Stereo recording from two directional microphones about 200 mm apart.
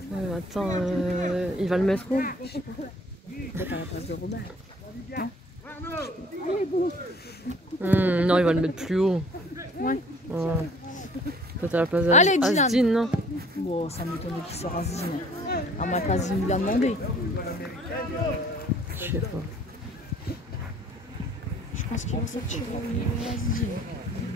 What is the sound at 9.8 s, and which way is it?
Speech, 45° left (ahead or behind).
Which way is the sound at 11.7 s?
10° right (ahead or behind).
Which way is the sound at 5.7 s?
10° left (ahead or behind).